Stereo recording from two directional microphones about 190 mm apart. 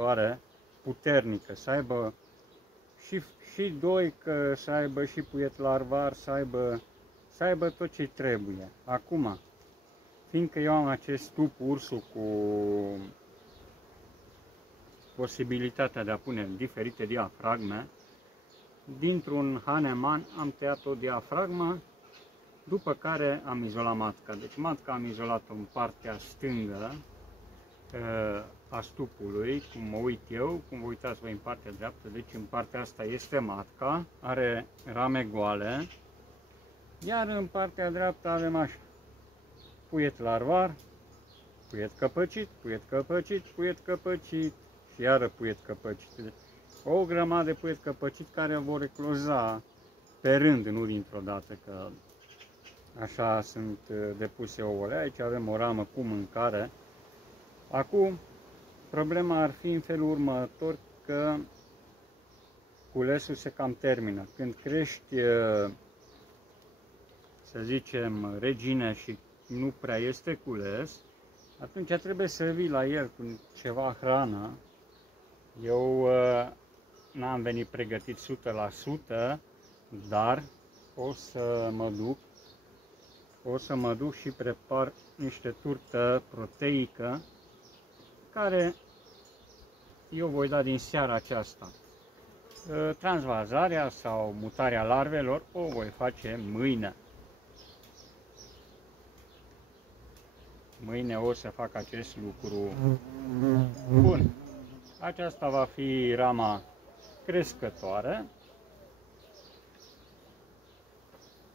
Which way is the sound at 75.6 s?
10° right (ahead or behind).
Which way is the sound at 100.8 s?
5° right (ahead or behind).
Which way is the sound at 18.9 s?
20° right (ahead or behind).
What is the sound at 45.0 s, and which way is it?
Speech, 15° right (ahead or behind).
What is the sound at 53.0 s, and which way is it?
Speech, 20° right (ahead or behind).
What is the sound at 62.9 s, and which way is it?
Speech, 15° right (ahead or behind).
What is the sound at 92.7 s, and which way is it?
Speech, 10° right (ahead or behind).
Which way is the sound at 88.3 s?
15° right (ahead or behind).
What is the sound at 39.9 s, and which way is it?
Speech, 15° right (ahead or behind).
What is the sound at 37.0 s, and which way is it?
Speech, 20° right (ahead or behind).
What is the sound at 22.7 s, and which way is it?
Speech, 20° right (ahead or behind).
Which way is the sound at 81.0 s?
20° right (ahead or behind).